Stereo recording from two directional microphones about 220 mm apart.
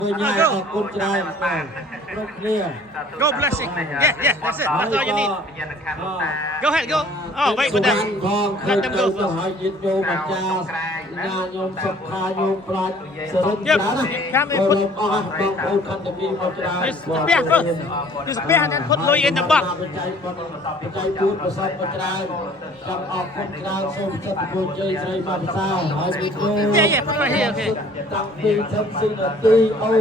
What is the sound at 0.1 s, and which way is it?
A man's voice, 5° right (ahead or behind).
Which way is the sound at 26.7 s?
10° right (ahead or behind).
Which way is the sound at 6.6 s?
5° right (ahead or behind).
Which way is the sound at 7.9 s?
25° right (ahead or behind).